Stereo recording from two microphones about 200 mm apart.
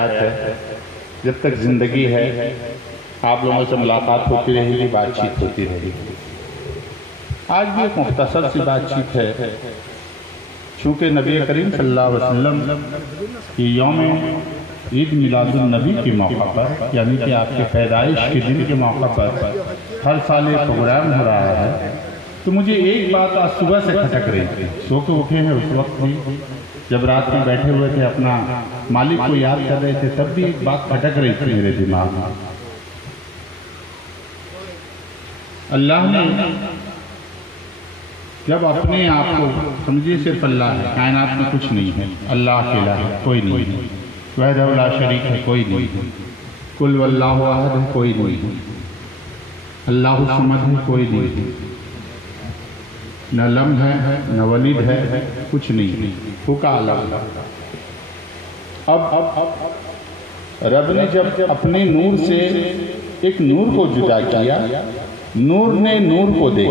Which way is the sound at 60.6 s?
40° left (ahead or behind).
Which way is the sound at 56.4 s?
45° left (ahead or behind).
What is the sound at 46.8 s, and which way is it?
A man's voice, 40° left (ahead or behind).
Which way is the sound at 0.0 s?
40° left (ahead or behind).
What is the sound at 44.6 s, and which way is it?
A man's voice, 40° left (ahead or behind).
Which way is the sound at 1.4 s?
40° left (ahead or behind).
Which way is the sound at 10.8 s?
35° left (ahead or behind).